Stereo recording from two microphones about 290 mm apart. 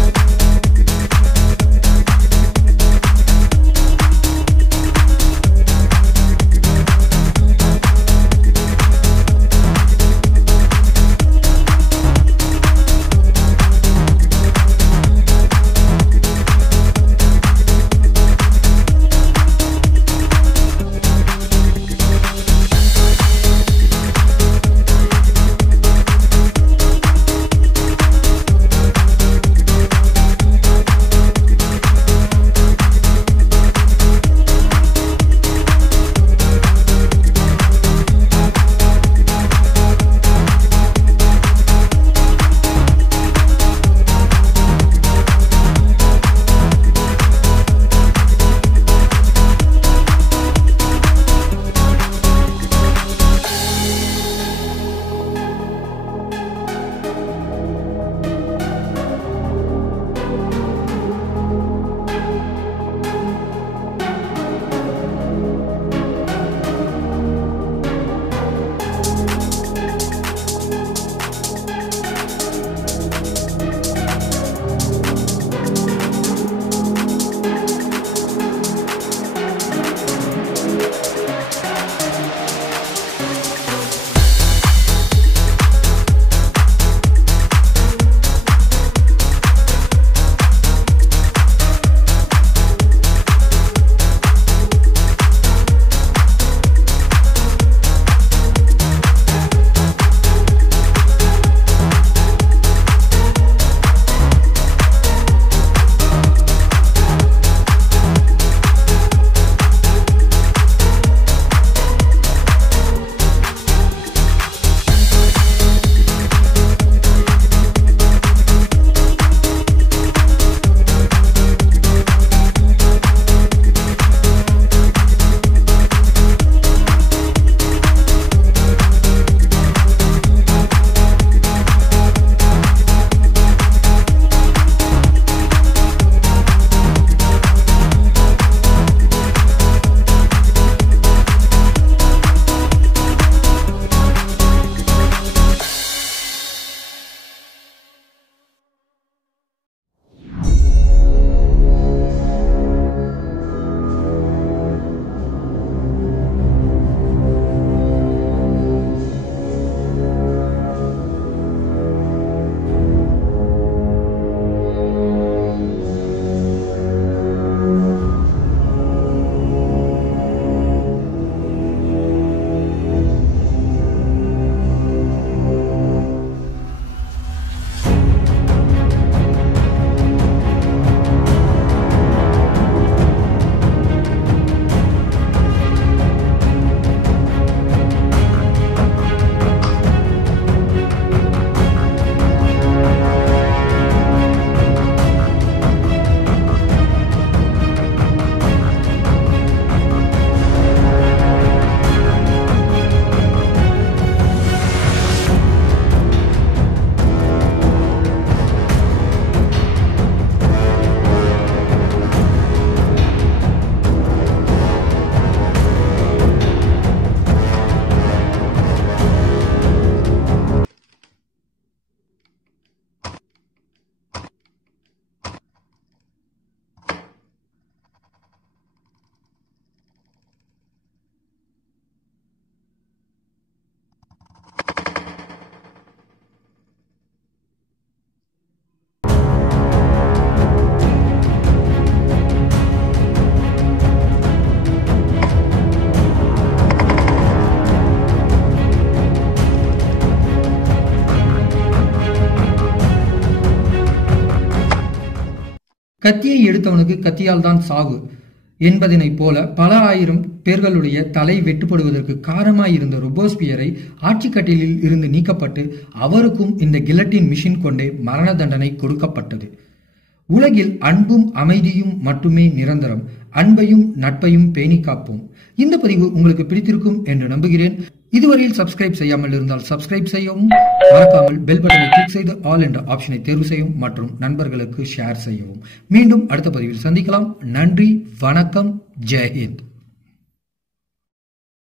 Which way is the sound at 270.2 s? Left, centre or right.
Right.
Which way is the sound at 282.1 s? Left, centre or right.
Right.